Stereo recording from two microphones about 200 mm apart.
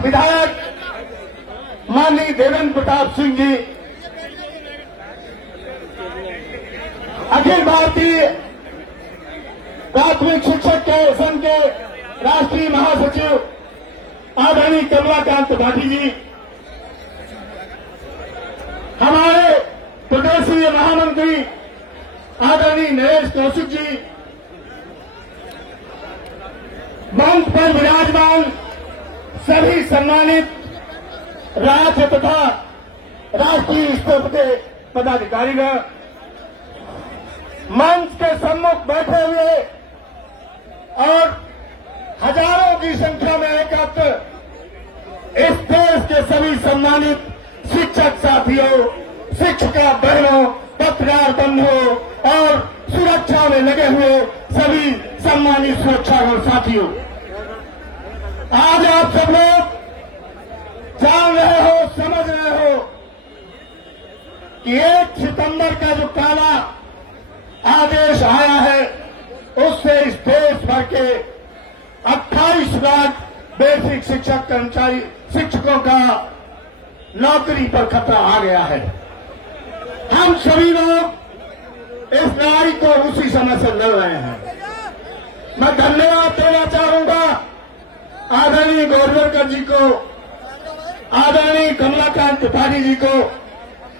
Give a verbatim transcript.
विधायक माननीय देवेंद्र प्रताप सिंह जी, अखिल भारतीय प्राथमिक शिक्षक के संघ के राष्ट्रीय महासचिव आदरणीय कमलाकांत त्रिपाठी जी, हमारे प्रदेशीय महामंत्री आदरणीय नरेश कौशिक जी, मंच पर विराजमान सभी सम्मानित राज्य तथा राष्ट्रीय स्तर के पदाधिकारीगण, मंच के सम्मुख बैठे हुए और हजारों की संख्या में एकत्र इस देश के सभी सम्मानित शिक्षक साथियों, शिक्षिका बहनों, पत्रकार बंधुओं और सुरक्षा में लगे हुए सभी सम्मानित सुरक्षागण साथियों, आज आप सब लोग जान रहे हो, समझ रहे हो कि एक सितंबर का जो काला आदेश आया है उससे इस देश भर के अट्ठाईस लाख बेसिक शिक्षक कर्मचारी शिक्षकों का नौकरी पर खतरा आ गया है। हम सभी लोग इस लड़ाई को उसी समय से लड़ रहे हैं। मैं धन्यवाद देना चाहूंगा आदरणीय गौरवरकर जी को, आदरणीय कमलाकांत त्रिपाठी जी को,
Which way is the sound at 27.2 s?
50° right (ahead or behind).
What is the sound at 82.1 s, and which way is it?
A man's voice, 65° left (ahead or behind).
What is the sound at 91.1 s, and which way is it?
A man's voice, 65° left (ahead or behind).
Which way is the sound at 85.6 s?
65° left (ahead or behind).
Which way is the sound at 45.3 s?
60° left (ahead or behind).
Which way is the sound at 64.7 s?
55° left (ahead or behind).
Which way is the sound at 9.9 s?
20° right (ahead or behind).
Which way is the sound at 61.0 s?
55° left (ahead or behind).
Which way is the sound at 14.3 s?
40° right (ahead or behind).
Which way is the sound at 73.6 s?
50° left (ahead or behind).